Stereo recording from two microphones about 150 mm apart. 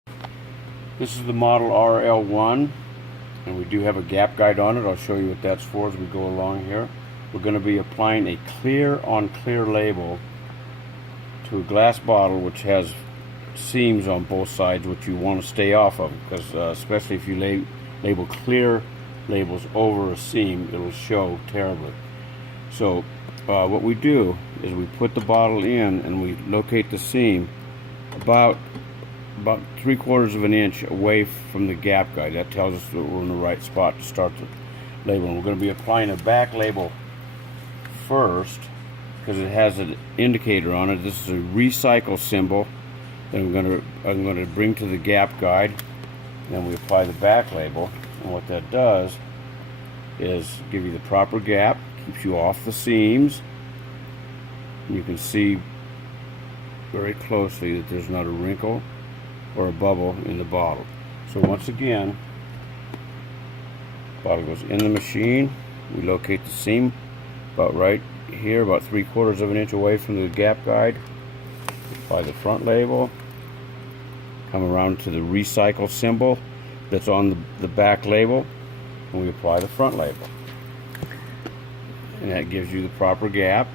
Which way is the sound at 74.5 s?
75° left (ahead or behind).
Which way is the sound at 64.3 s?
80° left.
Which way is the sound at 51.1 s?
60° left (ahead or behind).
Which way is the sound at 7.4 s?
50° left (ahead or behind).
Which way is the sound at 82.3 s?
80° left.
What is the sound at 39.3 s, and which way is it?
Speech, 65° left (ahead or behind).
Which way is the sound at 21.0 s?
50° left (ahead or behind).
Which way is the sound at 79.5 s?
55° left (ahead or behind).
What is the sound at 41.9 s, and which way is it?
Speech, 60° left (ahead or behind).